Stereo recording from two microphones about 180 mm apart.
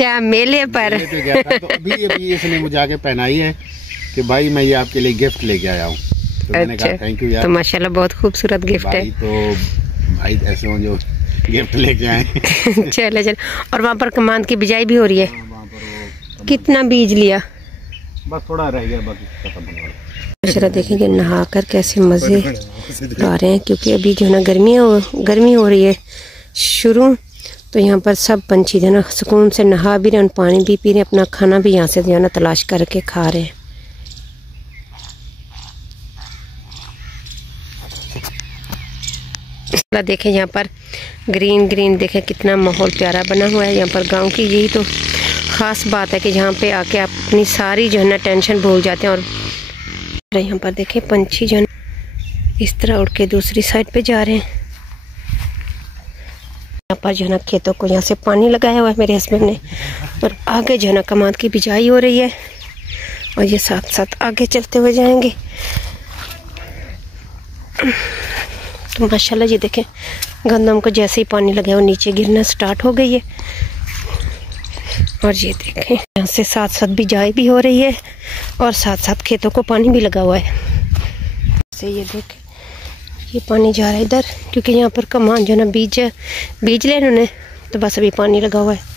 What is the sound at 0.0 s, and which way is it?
Speech, 15° right (ahead or behind).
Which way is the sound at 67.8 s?
15° right (ahead or behind).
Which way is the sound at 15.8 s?
15° right (ahead or behind).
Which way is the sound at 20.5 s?
5° right (ahead or behind).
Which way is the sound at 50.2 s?
5° left (ahead or behind).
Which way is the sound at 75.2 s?
15° right (ahead or behind).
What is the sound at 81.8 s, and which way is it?
Speech, 10° left (ahead or behind).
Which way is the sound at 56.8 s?
5° right (ahead or behind).